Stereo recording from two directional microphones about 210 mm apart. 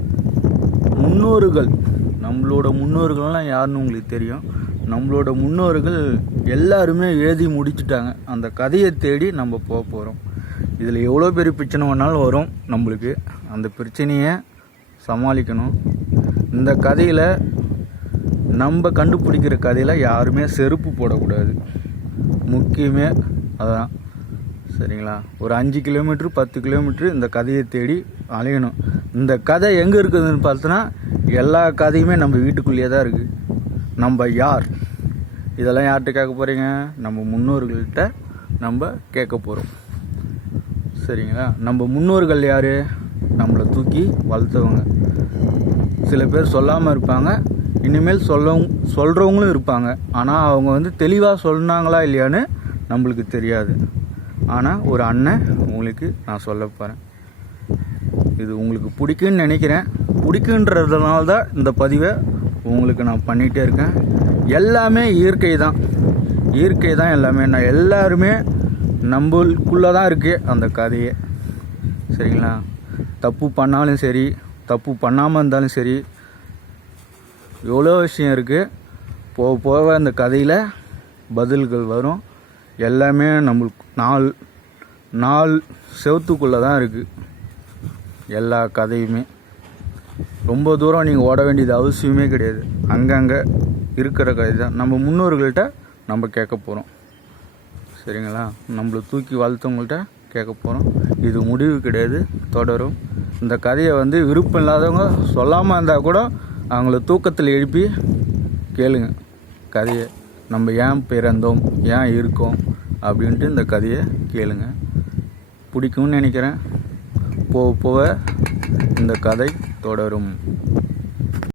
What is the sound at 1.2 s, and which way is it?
Speech, 25° right (ahead or behind).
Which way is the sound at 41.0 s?
20° right (ahead or behind).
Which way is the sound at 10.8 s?
15° right (ahead or behind).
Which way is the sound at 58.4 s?
15° right (ahead or behind).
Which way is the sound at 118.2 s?
50° right (ahead or behind).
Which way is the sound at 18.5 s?
20° right (ahead or behind).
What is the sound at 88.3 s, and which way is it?
Speech, 20° right (ahead or behind).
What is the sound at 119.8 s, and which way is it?
Speech, 20° right (ahead or behind).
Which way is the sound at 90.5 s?
25° right (ahead or behind).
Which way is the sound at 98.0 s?
20° right (ahead or behind).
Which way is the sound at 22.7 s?
20° right (ahead or behind).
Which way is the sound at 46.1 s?
20° right (ahead or behind).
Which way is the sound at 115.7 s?
20° right (ahead or behind).